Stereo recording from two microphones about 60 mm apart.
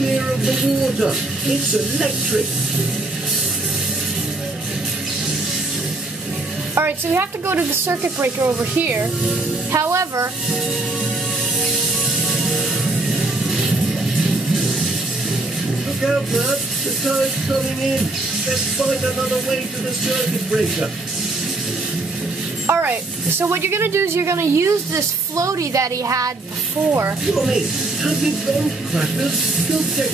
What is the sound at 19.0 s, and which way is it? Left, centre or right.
Speech, centre.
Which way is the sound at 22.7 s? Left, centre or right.
Right.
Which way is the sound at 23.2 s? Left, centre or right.
Right.